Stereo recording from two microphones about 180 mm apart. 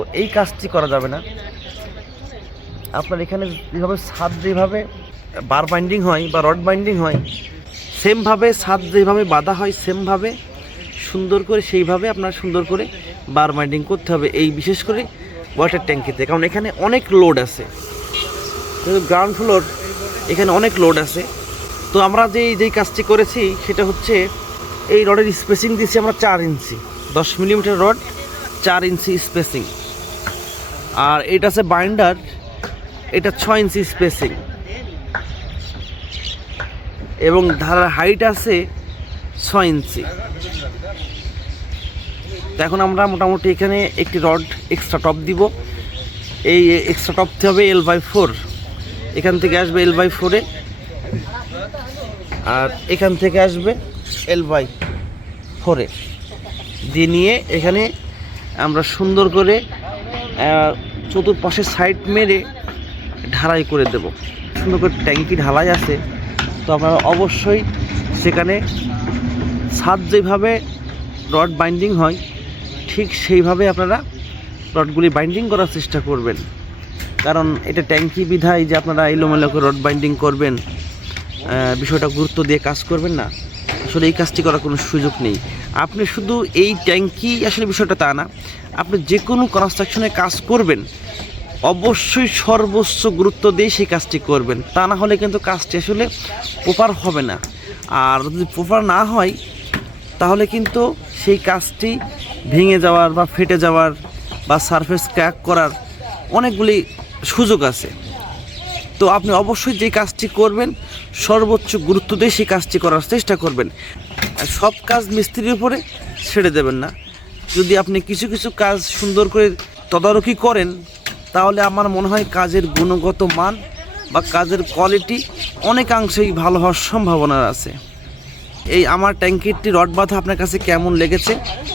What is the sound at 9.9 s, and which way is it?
Speech, 10° left (ahead or behind).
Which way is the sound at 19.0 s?
15° right (ahead or behind).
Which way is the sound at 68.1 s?
10° right (ahead or behind).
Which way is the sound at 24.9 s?
10° right (ahead or behind).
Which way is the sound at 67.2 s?
30° right (ahead or behind).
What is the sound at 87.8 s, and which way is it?
Speech, 5° right (ahead or behind).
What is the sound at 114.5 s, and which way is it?
Speech, centre (ahead or behind).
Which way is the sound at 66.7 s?
10° right (ahead or behind).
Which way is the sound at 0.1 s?
10° right (ahead or behind).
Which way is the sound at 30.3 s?
15° left (ahead or behind).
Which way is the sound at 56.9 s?
5° right (ahead or behind).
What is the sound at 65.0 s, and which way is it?
Speech, 15° right (ahead or behind).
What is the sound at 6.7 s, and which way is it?
Speech, 15° right (ahead or behind).